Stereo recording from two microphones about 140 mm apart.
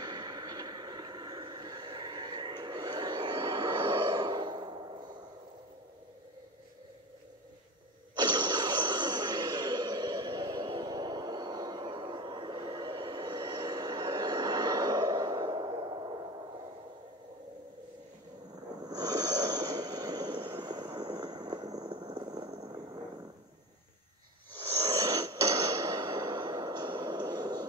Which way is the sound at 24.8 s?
25° right (ahead or behind).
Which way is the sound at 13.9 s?
25° right (ahead or behind).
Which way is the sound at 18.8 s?
30° right (ahead or behind).